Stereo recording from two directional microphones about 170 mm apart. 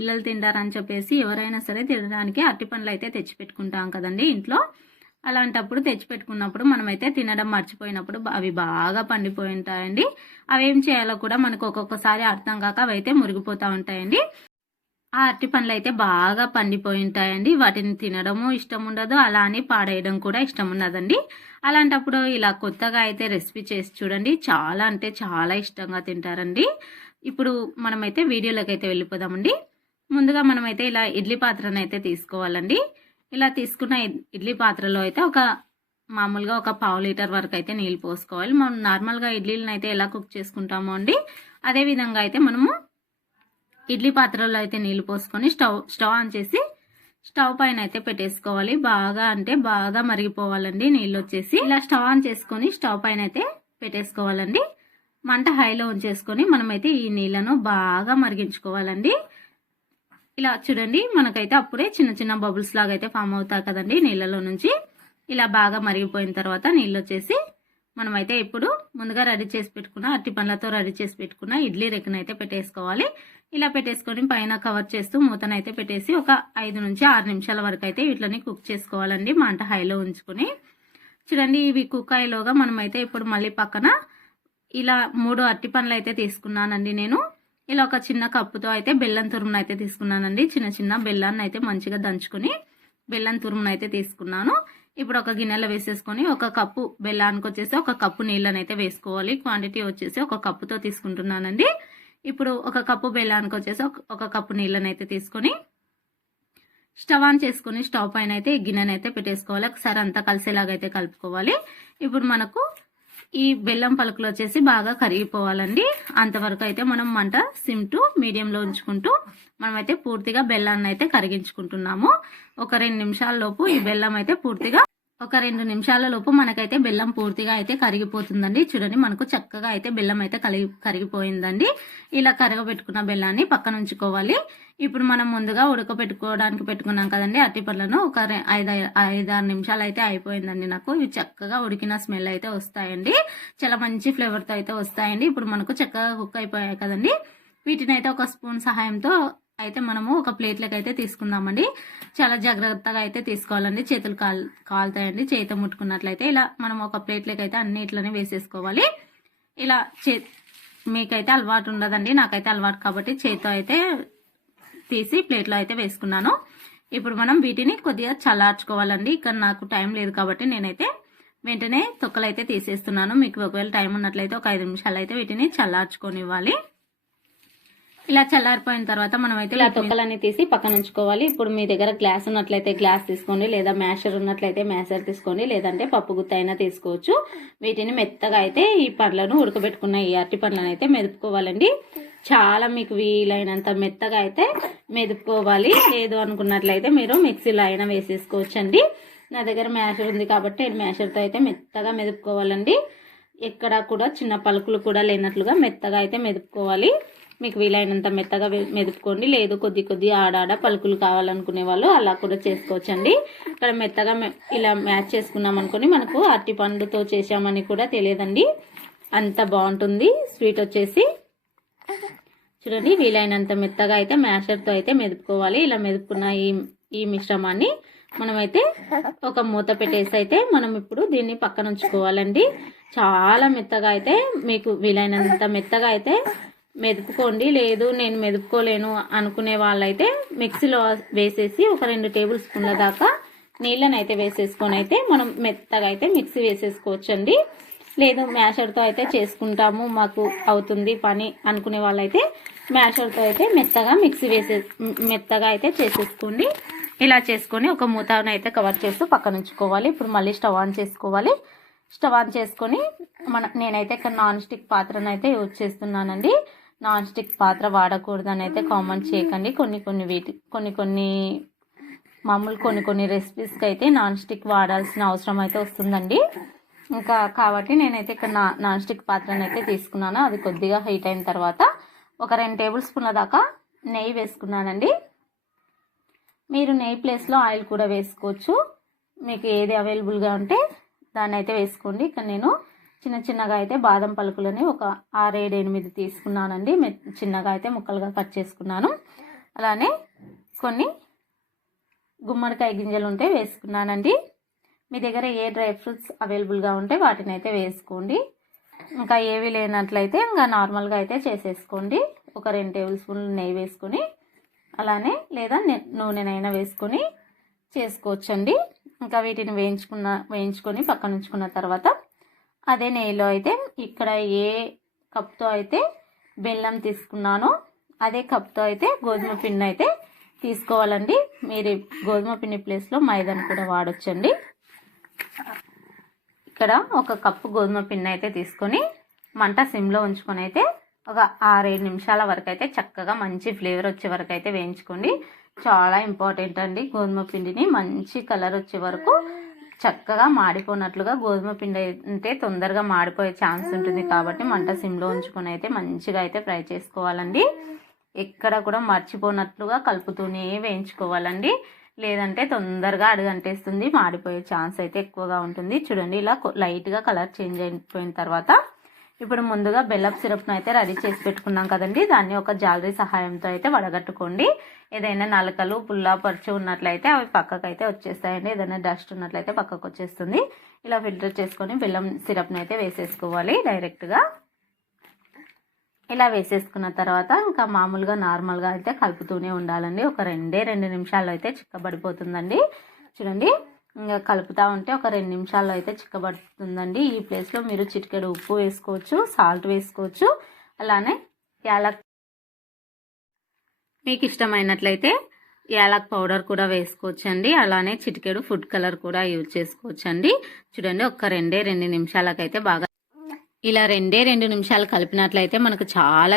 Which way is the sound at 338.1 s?
5° left (ahead or behind).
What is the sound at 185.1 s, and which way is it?
Speech, 40° left (ahead or behind).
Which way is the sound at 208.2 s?
30° left (ahead or behind).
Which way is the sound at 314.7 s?
40° left (ahead or behind).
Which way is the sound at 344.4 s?
15° left (ahead or behind).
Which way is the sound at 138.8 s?
15° left (ahead or behind).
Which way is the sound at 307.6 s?
20° left (ahead or behind).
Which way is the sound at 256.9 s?
5° right (ahead or behind).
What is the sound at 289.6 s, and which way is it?
A woman's voice, 35° left (ahead or behind).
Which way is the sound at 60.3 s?
10° left (ahead or behind).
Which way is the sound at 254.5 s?
35° left (ahead or behind).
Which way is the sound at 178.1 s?
15° left (ahead or behind).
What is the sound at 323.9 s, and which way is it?
A woman's voice, 35° left (ahead or behind).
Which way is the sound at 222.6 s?
35° left (ahead or behind).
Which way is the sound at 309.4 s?
25° left (ahead or behind).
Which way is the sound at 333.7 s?
30° left (ahead or behind).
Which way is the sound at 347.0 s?
25° left (ahead or behind).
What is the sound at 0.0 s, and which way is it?
Speech, 15° left (ahead or behind).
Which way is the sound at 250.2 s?
10° left (ahead or behind).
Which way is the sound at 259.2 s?
25° left (ahead or behind).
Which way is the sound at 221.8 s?
35° left (ahead or behind).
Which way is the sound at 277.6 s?
30° left (ahead or behind).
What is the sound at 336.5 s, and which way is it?
A woman's voice, 20° left (ahead or behind).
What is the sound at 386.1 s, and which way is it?
A woman's voice, 20° left (ahead or behind).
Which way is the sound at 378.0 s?
25° left (ahead or behind).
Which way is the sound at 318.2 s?
30° left (ahead or behind).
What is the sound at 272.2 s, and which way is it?
A woman's voice, 25° left (ahead or behind).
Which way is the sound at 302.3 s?
35° left (ahead or behind).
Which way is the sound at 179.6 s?
35° left (ahead or behind).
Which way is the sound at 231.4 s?
35° left (ahead or behind).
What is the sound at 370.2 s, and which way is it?
A woman's voice, 25° left (ahead or behind).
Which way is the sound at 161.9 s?
15° left (ahead or behind).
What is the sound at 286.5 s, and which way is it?
A woman's voice, 35° left (ahead or behind).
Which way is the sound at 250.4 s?
30° left (ahead or behind).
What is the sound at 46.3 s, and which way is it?
Speech, 10° left (ahead or behind).